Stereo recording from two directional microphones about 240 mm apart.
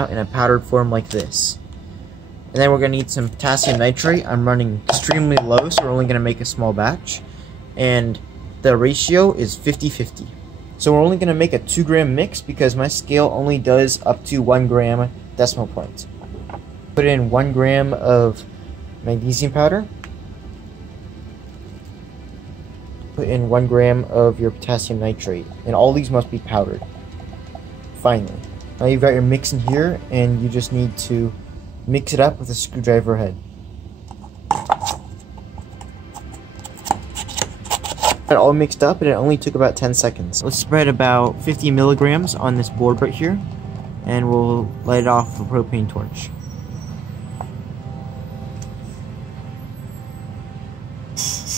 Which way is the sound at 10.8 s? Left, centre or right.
Centre.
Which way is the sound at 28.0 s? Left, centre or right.
Centre.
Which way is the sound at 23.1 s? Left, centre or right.
Centre.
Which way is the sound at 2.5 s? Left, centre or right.
Centre.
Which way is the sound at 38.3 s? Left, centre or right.
Centre.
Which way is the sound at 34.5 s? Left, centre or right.
Centre.